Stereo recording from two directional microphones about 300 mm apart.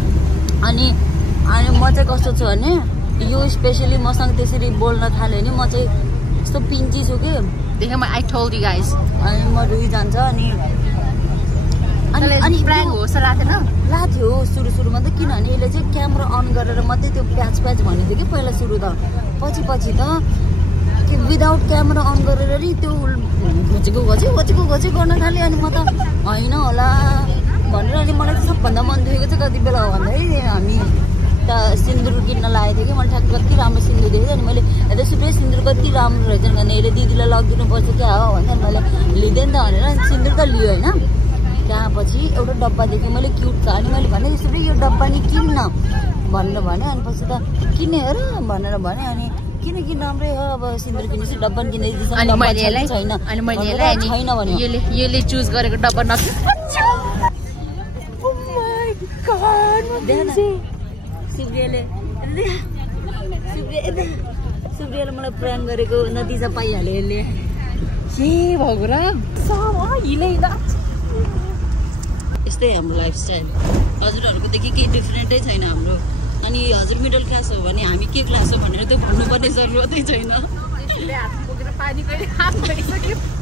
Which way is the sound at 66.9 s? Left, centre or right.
Left.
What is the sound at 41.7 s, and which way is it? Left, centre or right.
Speech, centre.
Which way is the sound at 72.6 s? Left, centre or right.
Left.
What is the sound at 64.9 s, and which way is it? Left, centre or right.
Speech, centre.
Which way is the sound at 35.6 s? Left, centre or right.
Centre.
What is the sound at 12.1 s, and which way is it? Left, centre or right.
Speech, centre.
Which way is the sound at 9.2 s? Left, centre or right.
Centre.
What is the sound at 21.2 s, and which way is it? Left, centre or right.
Speech, centre.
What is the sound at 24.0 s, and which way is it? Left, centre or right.
Speech, centre.